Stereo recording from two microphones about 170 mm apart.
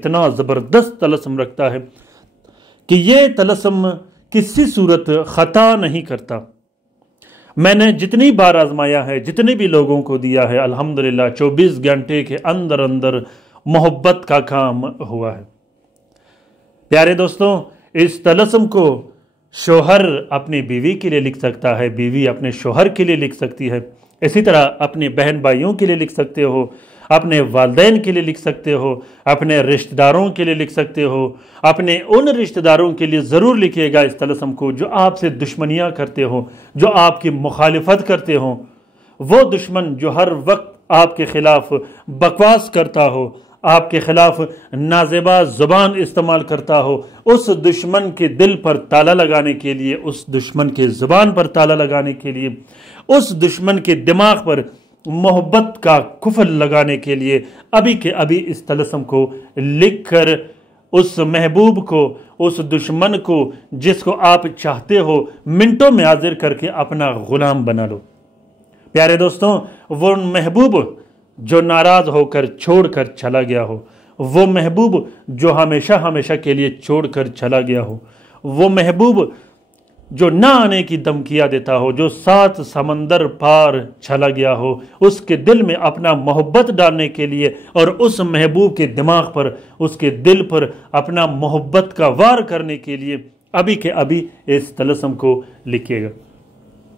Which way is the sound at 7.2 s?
15° right (ahead or behind).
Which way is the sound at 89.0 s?
10° left (ahead or behind).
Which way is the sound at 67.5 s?
25° left (ahead or behind).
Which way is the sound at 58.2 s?
20° left (ahead or behind).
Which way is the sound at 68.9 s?
15° left (ahead or behind).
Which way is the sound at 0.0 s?
10° right (ahead or behind).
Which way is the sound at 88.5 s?
20° left (ahead or behind).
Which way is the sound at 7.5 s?
10° right (ahead or behind).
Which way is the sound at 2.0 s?
20° right (ahead or behind).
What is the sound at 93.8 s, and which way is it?
Speech, 15° left (ahead or behind).